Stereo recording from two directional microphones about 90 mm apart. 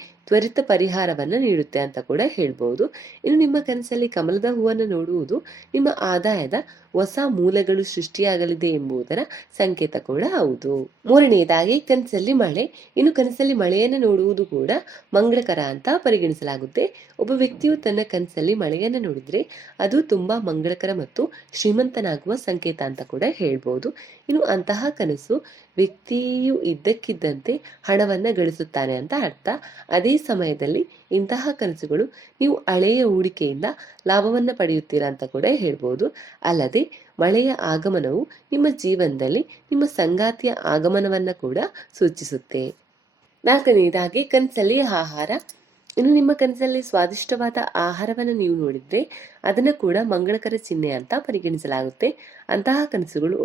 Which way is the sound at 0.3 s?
40° right (ahead or behind).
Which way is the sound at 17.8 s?
40° right (ahead or behind).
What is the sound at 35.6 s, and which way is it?
Speech, 35° right (ahead or behind).